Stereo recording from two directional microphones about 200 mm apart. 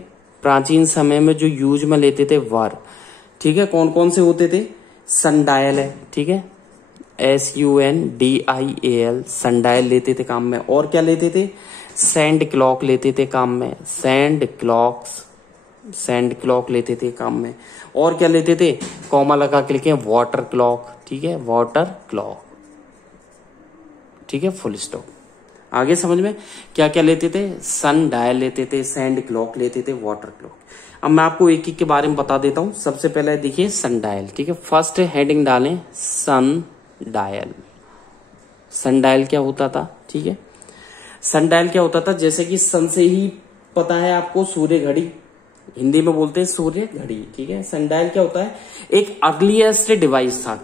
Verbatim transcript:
प्राचीन समय में जो यूज में लेते थे वर, ठीक है, कौन कौन से होते थे? सनडायल है, ठीक है, S U N D I A L, sundial लेते थे काम में। और क्या लेते थे? सैंड क्लॉक लेते थे काम में, सैंड क्लॉक्स, सैंड क्लॉक लेते थे काम में। और क्या लेते थे? कॉमा लगा के लिखे वाटर क्लॉक, ठीक है, वाटर क्लॉक, ठीक है, फुल स्टॉप। आगे समझ में क्या क्या लेते थे? सन डायल लेते थे, सैंड क्लॉक लेते थे, वाटर क्लॉक। अब मैं आपको एक एक के बारे में बता देता हूं। सबसे पहले देखिए सन डायल, ठीक है, फर्स्ट हेडिंग डालें सन डायल। सन डायल क्या होता था? ठीक है, सन डायल क्या होता था? जैसे कि सन से ही पता है आपको, सूर्य घड़ी, हिंदी में बोलते हैं सूर्य घड़ी, ठीक है। सन डायल क्या होता है? एक अर्लीस्ट डिवाइस था,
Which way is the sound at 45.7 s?
15° left (ahead or behind).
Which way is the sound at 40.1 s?
20° left (ahead or behind).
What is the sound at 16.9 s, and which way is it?
Speech, 10° left (ahead or behind).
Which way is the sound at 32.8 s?
20° left (ahead or behind).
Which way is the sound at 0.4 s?
5° left (ahead or behind).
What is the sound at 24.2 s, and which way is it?
Speech, 5° right (ahead or behind).